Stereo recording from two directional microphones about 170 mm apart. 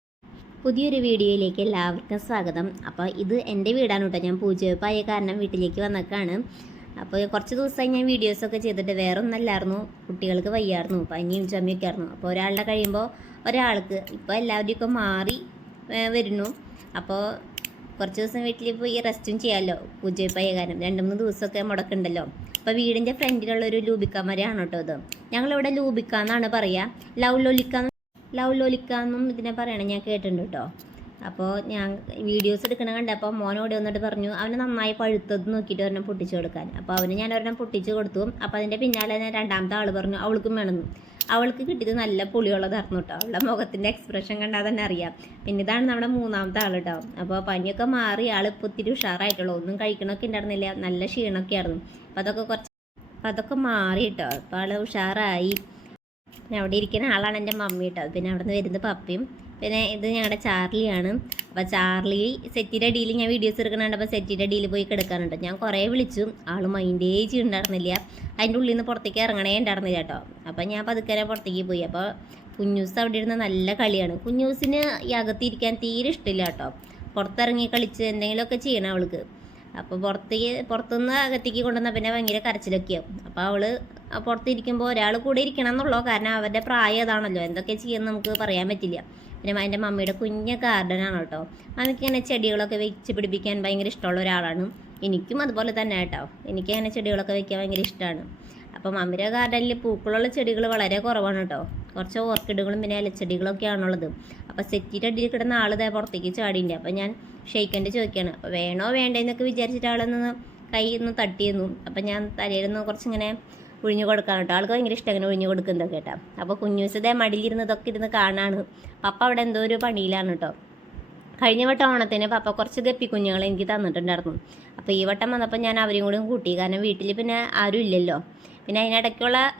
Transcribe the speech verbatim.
പുതിയൊരു വീഡിയോയിലേക്ക് എല്ലാവർക്കും സ്വാഗതം. അപ്പോൾ ഇത് എൻ്റെ വീടാണ് കേട്ടോ. ഞാൻ പൂജവെപ്പായ കാരണം വീട്ടിലേക്ക് വന്നേക്കാണ്. അപ്പോൾ കുറച്ച് ദിവസമായി ഞാൻ വീഡിയോസൊക്കെ ചെയ്തിട്ട് വേറെ ഒന്നല്ലായിരുന്നു, കുട്ടികൾക്ക് വയ്യായിരുന്നു, പനിയും ചുമയൊക്കെ ആയിരുന്നു. അപ്പോൾ ഒരാളുടെ കഴിയുമ്പോൾ ഒരാൾക്ക് ഇപ്പോൾ എല്ലാവരുടെയൊക്കെ മാറി വരുന്നു. അപ്പോൾ കുറച്ച് ദിവസം വീട്ടിൽ പോയി റെസ്റ്റും ചെയ്യാമല്ലോ പൂജവെപ്പായ കാരണം. രണ്ട് മൂന്ന് ദിവസമൊക്കെ മുടക്കുണ്ടല്ലോ. അപ്പോൾ വീടിൻ്റെ ഫ്രണ്ടിലുള്ളൊരു ലൂബിക്ക മരമാണ് കേട്ടോ ഇത്. ഞങ്ങളിവിടെ ലൂബിക്ക എന്നാണ് പറയുക. ലവ് ലോലിക്ക ലവ് ലോലിക്ക എന്നും ഇതിനെ പറയണം, ഞാൻ കേട്ടിട്ടുണ്ട് കേട്ടോ. അപ്പോൾ ഞാൻ വീഡിയോസ് എടുക്കണ കണ്ടപ്പോൾ മോനോട് വന്നിട്ട് പറഞ്ഞു അവന് നന്നായി പഴുത്തത് നോക്കിയിട്ട് ഒരെണ്ണം പൊട്ടിച്ച് കൊടുക്കാൻ. അപ്പോൾ അവന് ഞാൻ ഒരെണ്ണം പൊട്ടിച്ച് കൊടുത്തു. അപ്പോൾ അതിൻ്റെ പിന്നാലെ ഞാൻ രണ്ടാമത്തെ ആൾ പറഞ്ഞു അവൾക്കും വേണമെന്നു. അവൾക്ക് കിട്ടിയത് നല്ല പുളിയുള്ളതായിരുന്നു കേട്ടോ. അവളുടെ മുഖത്തിൻ്റെ എക്സ്പ്രഷൻ കണ്ടാൽ തന്നെ അറിയാം. പിന്നെ ഇതാണ് നമ്മുടെ മൂന്നാമത്തെ ആൾ കേട്ടോ. അപ്പോൾ പനിയൊക്കെ മാറി ആളിപ്പോൾ ഒത്തിരി ഉഷാറായിട്ടുള്ളൂ. ഒന്നും കഴിക്കണമൊക്കെ ഉണ്ടായിരുന്നില്ല, നല്ല ക്ഷീണമൊക്കെ ആയിരുന്നു. അപ്പോൾ അതൊക്കെ കുറച്ച് അപ്പോൾ അതൊക്കെ മാറി കേട്ടോ. അപ്പോൾ ആൾ ഉഷാറായി. പിന്നെ അവിടെ ഇരിക്കുന്ന ആളാണ് എൻ്റെ മമ്മി കേട്ടോ. പിന്നെ അവിടെ നിന്ന് വരുന്നത് പപ്പയും. പിന്നെ ഇത് ഞങ്ങളുടെ ചാർലിയാണ്. അപ്പോൾ ചാർലി സെറ്റിയുടെ അടിയിൽ ഞാൻ വീഡിയോസ് എടുക്കണുണ്ട്. അപ്പോൾ സെറ്റിയുടെ അടിയിൽ പോയി കിടക്കാനുണ്ട്. ഞാൻ കുറേ വിളിച്ചു, ആൾ മൈൻഡേ ചെയ്യുന്നുണ്ടായിരുന്നില്ല. അതിൻ്റെ ഉള്ളിൽ നിന്ന് പുറത്തേക്ക് ഇറങ്ങണേ ഉണ്ടായിരുന്നില്ല കേട്ടോ. അപ്പോൾ ഞാൻ പതുക്കെ പുറത്തേക്ക് പോയി. അപ്പോൾ കുഞ്ഞൂസ് അവിടെ ഇരുന്ന നല്ല കളിയാണ്. കുഞ്ഞൂസിന് ഈ അകത്തിരിക്കാൻ തീരെ ഇഷ്ടമില്ല കേട്ടോ. പുറത്തിറങ്ങി കളിച്ച് എന്തെങ്കിലുമൊക്കെ ചെയ്യണം അവൾക്ക്. അപ്പോൾ പുറത്തേക്ക് പുറത്തുനിന്ന് അകത്തേക്ക് കൊണ്ടുവന്നാൽ പിന്നെ ഭയങ്കര കരച്ചിലൊക്കെ ആവും. അപ്പോൾ അവൾ പുറത്തിരിക്കുമ്പോൾ ഒരാൾ കൂടെ ഇരിക്കണം എന്നുള്ളൂ. കാരണം അവരുടെ പ്രായം അതാണല്ലോ, എന്തൊക്കെ ചെയ്യുമെന്ന് നമുക്ക് പറയാൻ പറ്റില്ല. പിന്നെ എൻ്റെ മമ്മിയുടെ കുഞ്ഞ ഗാർഡനാണ് കേട്ടോ. മമ്മിക്ക് ഇങ്ങനെ ചെടികളൊക്കെ വെച്ച് പിടിപ്പിക്കാൻ ഭയങ്കര ഇഷ്ടമുള്ള ഒരാളാണ്. എനിക്കും അതുപോലെ തന്നെ കേട്ടോ. എനിക്ക് അങ്ങനെ ചെടികളൊക്കെ വെക്കാൻ ഭയങ്കര ഇഷ്ടമാണ്. അപ്പോൾ മമ്മിയുടെ ഗാർഡനിൽ പൂക്കളുള്ള ചെടികൾ വളരെ കുറവാണ് കേട്ടോ. കുറച്ച് ഓർക്കിഡുകളും പിന്നെ ഇലച്ചെടികളൊക്കെ ആണുള്ളത്. അപ്പോൾ സെറ്റിയുടെ അടിയിൽ കിടന്ന ആളിതേ പുറത്തേക്ക് ചാടിയുണ്ട്. അപ്പോൾ ഞാൻ ഷെയ്ക്കൻ്റെ ചോദിക്കുകയാണ്, അപ്പോൾ വേണോ വേണ്ടേന്നൊക്കെ വിചാരിച്ചിട്ട് ആളൊന്ന് കൈ ഒന്ന് തട്ടിയിരുന്നു. അപ്പം ഞാൻ തലയിൽ നിന്ന് കുറച്ചിങ്ങനെ ഒഴിഞ്ഞു കൊടുക്കാൻ കേട്ടോ. ആൾക്ക് ഭയങ്കര ഇഷ്ടം അങ്ങനെ ഒഴിഞ്ഞു കൊടുക്കുന്നതൊക്കെ കേട്ടോ. അപ്പോൾ കുഞ്ഞൂസതേ മടിയിലിരുന്നതൊക്കെ ഇരുന്ന് കാണാണ്. പപ്പ അവിടെ എന്തോ ഒരു പണിയിലാണ് കേട്ടോ. കഴിഞ്ഞ വട്ടം ഓണത്തിന് പപ്പ കുറച്ച് ഗപ്പി കുഞ്ഞുങ്ങൾ എനിക്ക് തന്നിട്ടുണ്ടായിരുന്നു. അപ്പോൾ ഈ വട്ടം വന്നപ്പോൾ ഞാൻ അവരെയും കൂടി കൂട്ടി. കാരണം വീട്ടിൽ പിന്നെ ആരും ഇല്ലല്ലോ. പിന്നെ അതിനിടയ്ക്കുള്ള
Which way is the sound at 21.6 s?
5° right (ahead or behind).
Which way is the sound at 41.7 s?
5° left (ahead or behind).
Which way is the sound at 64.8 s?
Centre (ahead or behind).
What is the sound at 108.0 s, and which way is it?
A woman's voice, 5° left (ahead or behind).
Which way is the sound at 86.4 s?
Centre (ahead or behind).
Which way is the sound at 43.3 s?
5° left (ahead or behind).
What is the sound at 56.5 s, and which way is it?
A woman's voice, 5° right (ahead or behind).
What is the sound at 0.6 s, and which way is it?
A woman's voice, 10° right (ahead or behind).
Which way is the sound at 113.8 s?
15° right (ahead or behind).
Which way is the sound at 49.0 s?
5° left (ahead or behind).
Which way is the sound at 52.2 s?
5° left (ahead or behind).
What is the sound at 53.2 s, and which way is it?
A woman's voice, 10° right (ahead or behind).